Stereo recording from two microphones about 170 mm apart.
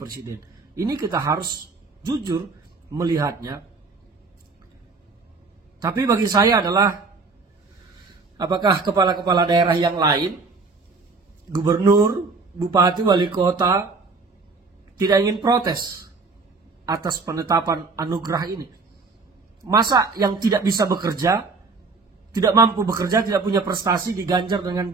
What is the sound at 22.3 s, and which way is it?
Speech, 20° right (ahead or behind).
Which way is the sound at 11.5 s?
20° right (ahead or behind).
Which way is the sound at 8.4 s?
25° right (ahead or behind).